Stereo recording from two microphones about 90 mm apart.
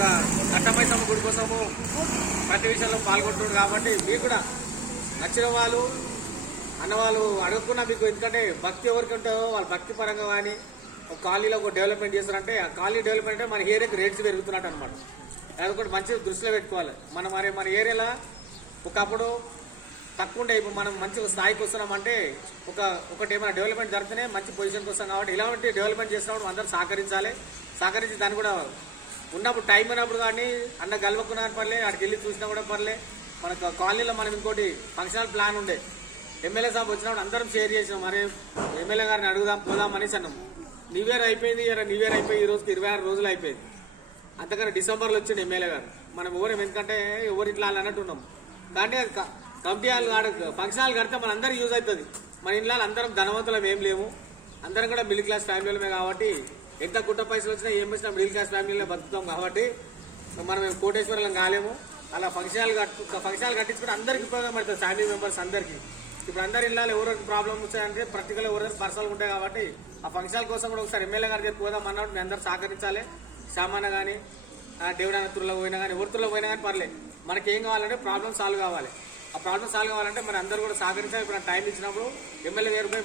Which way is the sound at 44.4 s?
20° left (ahead or behind).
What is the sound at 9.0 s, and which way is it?
A man's voice, 50° left (ahead or behind).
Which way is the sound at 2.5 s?
30° left (ahead or behind).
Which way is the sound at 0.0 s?
25° left (ahead or behind).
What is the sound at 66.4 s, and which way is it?
A man's voice, 25° left (ahead or behind).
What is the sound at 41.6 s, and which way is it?
A man's voice, 20° left (ahead or behind).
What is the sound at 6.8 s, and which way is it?
A man's voice, 45° left (ahead or behind).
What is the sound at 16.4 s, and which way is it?
A man's voice, 35° left (ahead or behind).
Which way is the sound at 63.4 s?
20° left (ahead or behind).